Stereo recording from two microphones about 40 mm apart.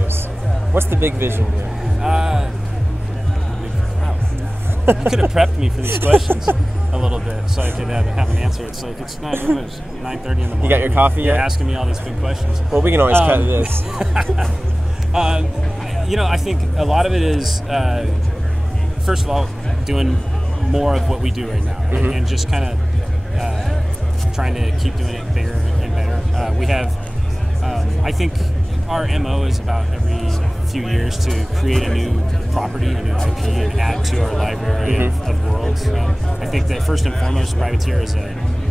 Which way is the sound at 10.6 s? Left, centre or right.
Right.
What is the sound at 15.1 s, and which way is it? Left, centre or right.
Speech, centre.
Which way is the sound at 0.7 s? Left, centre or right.
Right.